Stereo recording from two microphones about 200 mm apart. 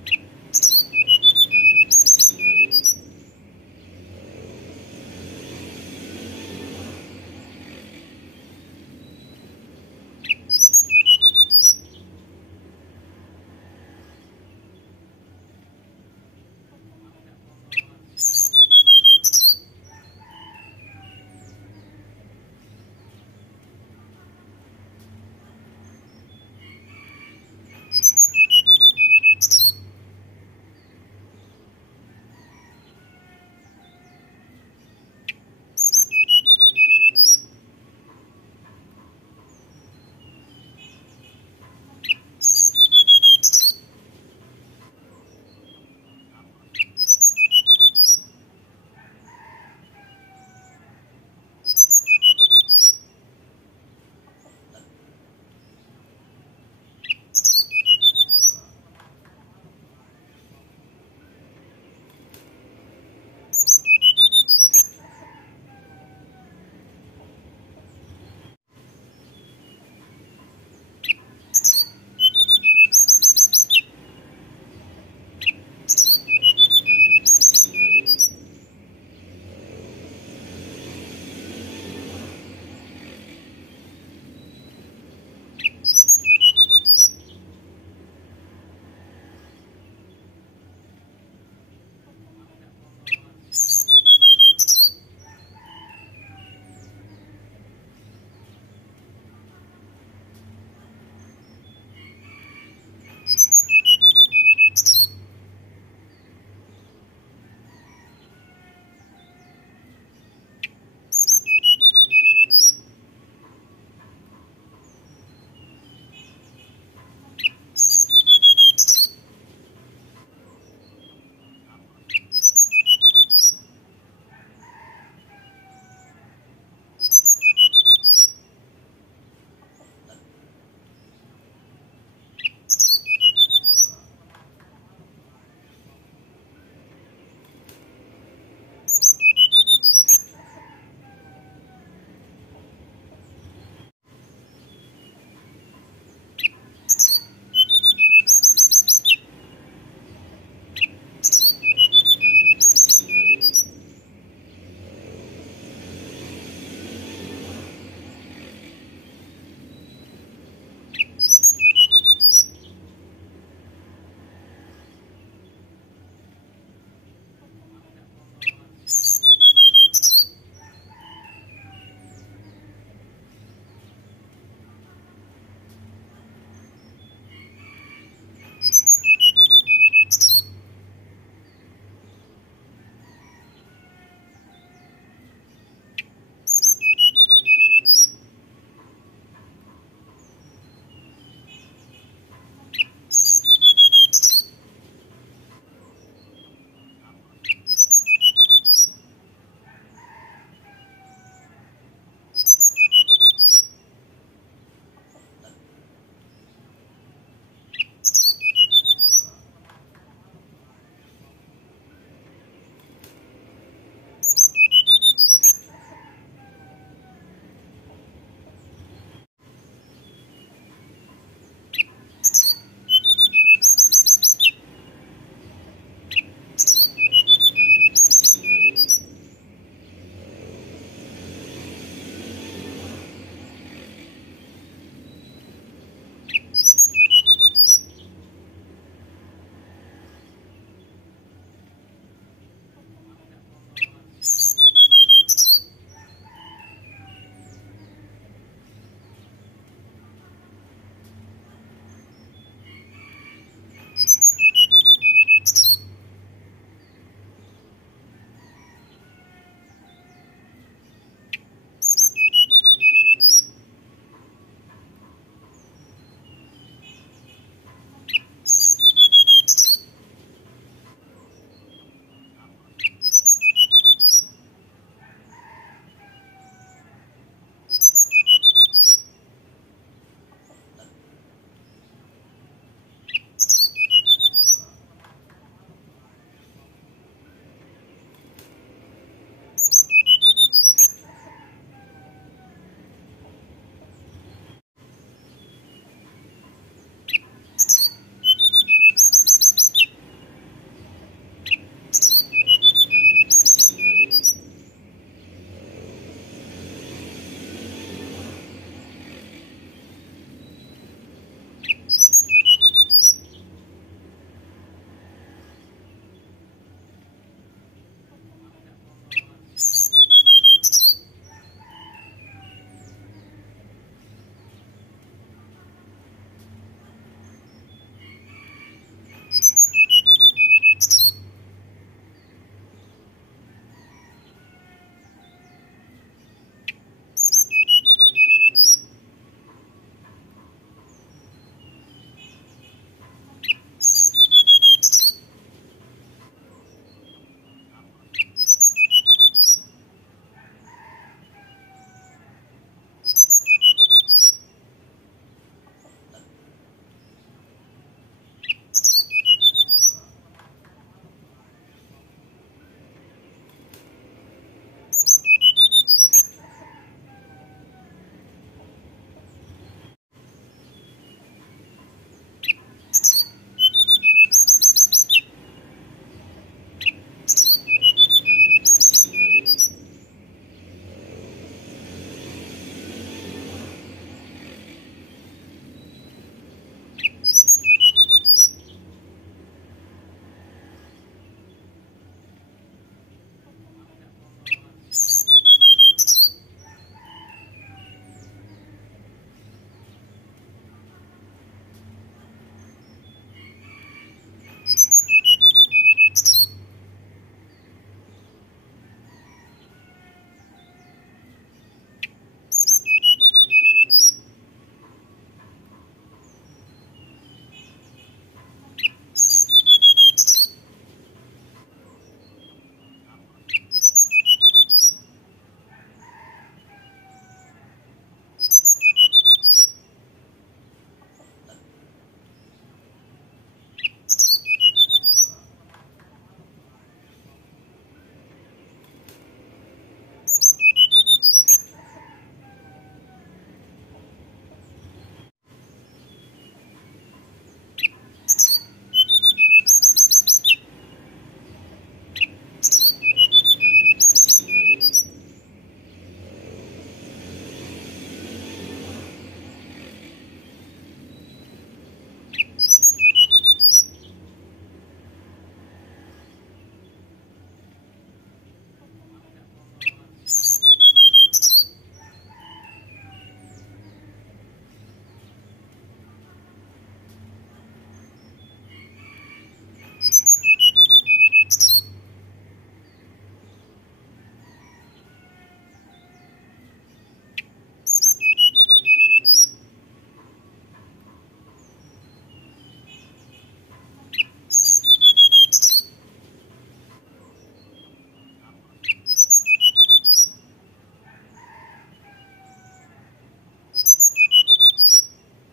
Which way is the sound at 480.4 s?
35° left (ahead or behind).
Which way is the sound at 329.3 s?
35° left (ahead or behind).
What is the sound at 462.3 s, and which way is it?
Bird, 30° left (ahead or behind).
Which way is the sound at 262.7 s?
35° left (ahead or behind).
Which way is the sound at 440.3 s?
30° left (ahead or behind).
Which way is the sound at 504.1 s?
35° left (ahead or behind).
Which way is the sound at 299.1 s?
30° left (ahead or behind).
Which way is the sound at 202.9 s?
35° left (ahead or behind).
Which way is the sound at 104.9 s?
35° left (ahead or behind).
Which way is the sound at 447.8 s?
30° left (ahead or behind).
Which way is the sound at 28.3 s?
35° left (ahead or behind).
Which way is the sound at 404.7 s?
35° left (ahead or behind).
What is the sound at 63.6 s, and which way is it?
Bird, 30° left (ahead or behind).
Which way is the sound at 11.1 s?
35° left (ahead or behind).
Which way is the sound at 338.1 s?
35° left (ahead or behind).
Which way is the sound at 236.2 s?
35° left (ahead or behind).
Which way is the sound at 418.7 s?
30° left (ahead or behind).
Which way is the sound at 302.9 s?
35° left (ahead or behind).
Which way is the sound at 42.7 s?
35° left (ahead or behind).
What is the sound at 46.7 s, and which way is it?
Bird, 35° left (ahead or behind).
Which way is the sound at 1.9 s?
30° left (ahead or behind).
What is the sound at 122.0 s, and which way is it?
Bird, 35° left (ahead or behind).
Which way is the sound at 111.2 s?
35° left (ahead or behind).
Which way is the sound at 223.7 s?
30° left (ahead or behind).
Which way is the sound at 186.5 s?
35° left (ahead or behind).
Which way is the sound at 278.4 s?
30° left (ahead or behind).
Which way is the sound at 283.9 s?
30° left (ahead or behind).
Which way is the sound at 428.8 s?
35° left (ahead or behind).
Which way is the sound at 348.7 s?
35° left (ahead or behind).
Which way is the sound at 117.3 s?
30° left (ahead or behind).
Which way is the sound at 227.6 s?
35° left (ahead or behind).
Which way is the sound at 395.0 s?
35° left (ahead or behind).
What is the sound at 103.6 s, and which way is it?
Music, 35° left (ahead or behind).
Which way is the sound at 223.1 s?
30° left (ahead or behind).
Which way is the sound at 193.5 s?
35° left (ahead or behind).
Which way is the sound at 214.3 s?
30° left (ahead or behind).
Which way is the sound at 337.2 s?
35° left (ahead or behind).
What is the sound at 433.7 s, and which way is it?
Chirp, 30° left (ahead or behind).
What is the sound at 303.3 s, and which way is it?
Bird, 30° left (ahead or behind).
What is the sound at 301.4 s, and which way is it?
Bird, 30° left (ahead or behind).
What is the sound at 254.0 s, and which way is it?
Music, 35° left (ahead or behind).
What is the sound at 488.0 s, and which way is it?
Bird, 35° left (ahead or behind).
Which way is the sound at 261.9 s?
35° left (ahead or behind).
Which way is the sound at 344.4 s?
35° left (ahead or behind).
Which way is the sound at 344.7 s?
35° left (ahead or behind).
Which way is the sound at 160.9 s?
30° left (ahead or behind).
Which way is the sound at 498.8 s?
35° left (ahead or behind).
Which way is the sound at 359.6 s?
30° left (ahead or behind).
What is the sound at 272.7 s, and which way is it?
Bird, 35° left (ahead or behind).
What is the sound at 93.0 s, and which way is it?
Bird, 35° left (ahead or behind).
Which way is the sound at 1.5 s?
35° left (ahead or behind).